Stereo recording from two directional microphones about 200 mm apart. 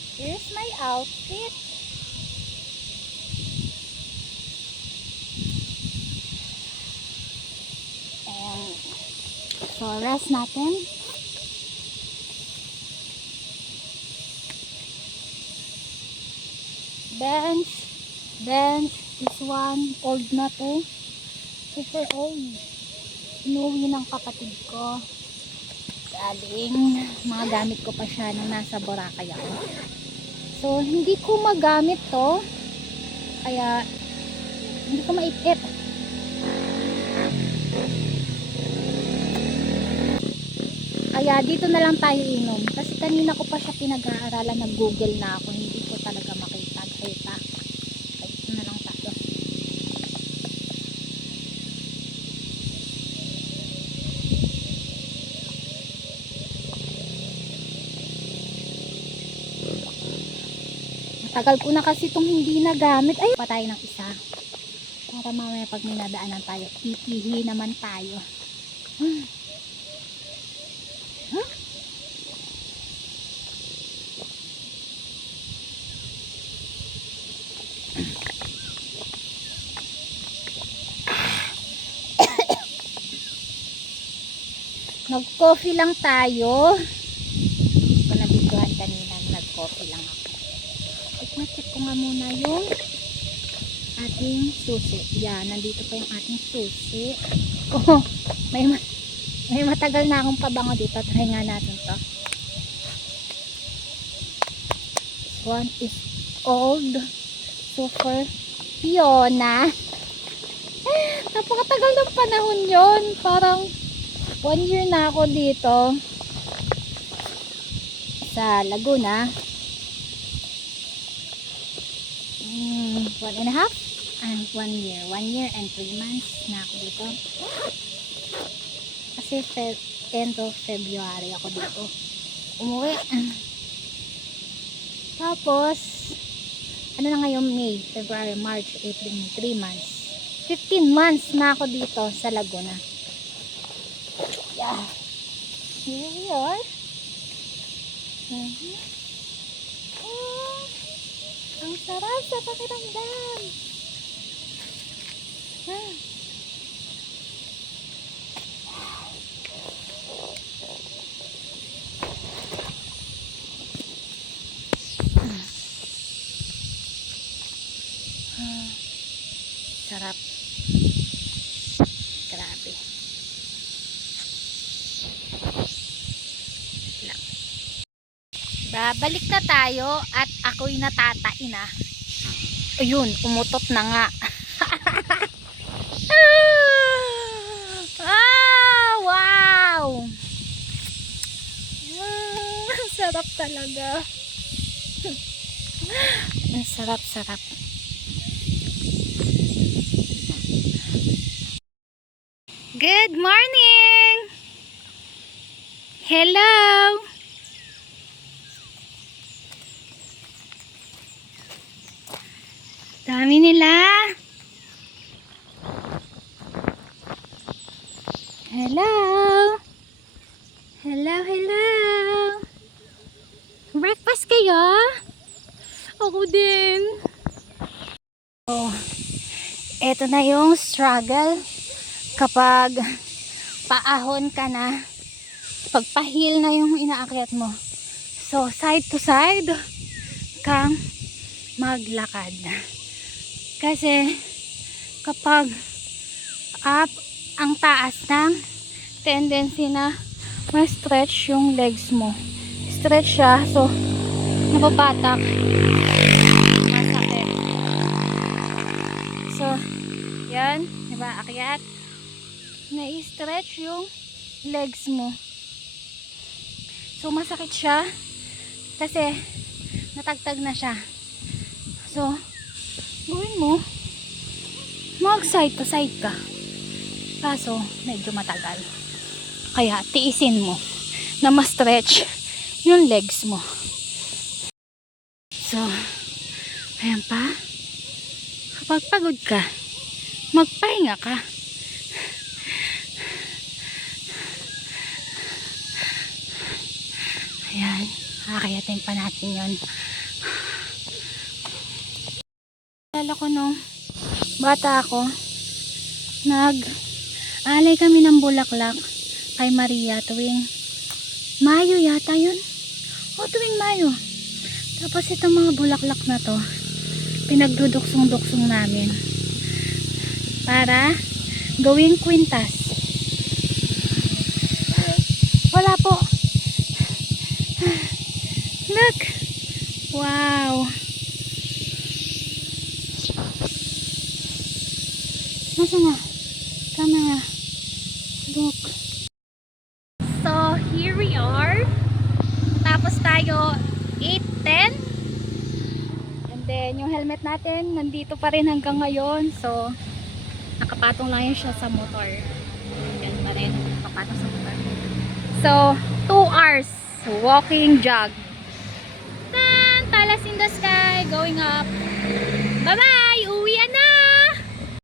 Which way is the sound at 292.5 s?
Centre (ahead or behind).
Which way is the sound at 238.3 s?
5° left (ahead or behind).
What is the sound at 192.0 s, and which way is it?
Snake, 10° left (ahead or behind).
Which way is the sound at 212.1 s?
15° left (ahead or behind).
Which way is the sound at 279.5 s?
Centre (ahead or behind).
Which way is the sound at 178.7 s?
Centre (ahead or behind).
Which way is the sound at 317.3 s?
15° right (ahead or behind).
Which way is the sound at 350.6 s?
25° right (ahead or behind).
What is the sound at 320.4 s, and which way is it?
Speech, 10° right (ahead or behind).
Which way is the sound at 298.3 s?
5° right (ahead or behind).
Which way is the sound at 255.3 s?
25° right (ahead or behind).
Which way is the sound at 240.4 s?
5° right (ahead or behind).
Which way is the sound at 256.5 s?
20° right (ahead or behind).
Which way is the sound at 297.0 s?
5° right (ahead or behind).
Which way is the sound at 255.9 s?
55° right (ahead or behind).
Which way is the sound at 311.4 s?
15° right (ahead or behind).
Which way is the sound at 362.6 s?
25° right (ahead or behind).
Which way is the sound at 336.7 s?
15° right (ahead or behind).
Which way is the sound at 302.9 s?
15° left (ahead or behind).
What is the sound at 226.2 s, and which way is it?
Speech, 20° right (ahead or behind).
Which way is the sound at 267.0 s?
5° right (ahead or behind).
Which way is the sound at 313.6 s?
10° right (ahead or behind).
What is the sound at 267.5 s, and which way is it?
Speech, 20° right (ahead or behind).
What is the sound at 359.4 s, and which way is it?
Child singing, 20° right (ahead or behind).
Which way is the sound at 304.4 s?
Centre (ahead or behind).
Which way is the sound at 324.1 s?
55° left (ahead or behind).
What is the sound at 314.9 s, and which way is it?
Speech, 10° right (ahead or behind).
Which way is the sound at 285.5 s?
Centre (ahead or behind).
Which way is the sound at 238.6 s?
10° right (ahead or behind).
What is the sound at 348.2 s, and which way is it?
Speech, 5° right (ahead or behind).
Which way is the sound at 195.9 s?
10° left (ahead or behind).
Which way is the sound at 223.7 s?
30° right (ahead or behind).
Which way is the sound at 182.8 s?
Centre (ahead or behind).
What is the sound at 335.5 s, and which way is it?
Snake, 10° right (ahead or behind).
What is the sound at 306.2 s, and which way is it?
Speech, 15° right (ahead or behind).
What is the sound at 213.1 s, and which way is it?
Speech, 15° right (ahead or behind).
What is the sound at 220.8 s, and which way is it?
Speech, 15° right (ahead or behind).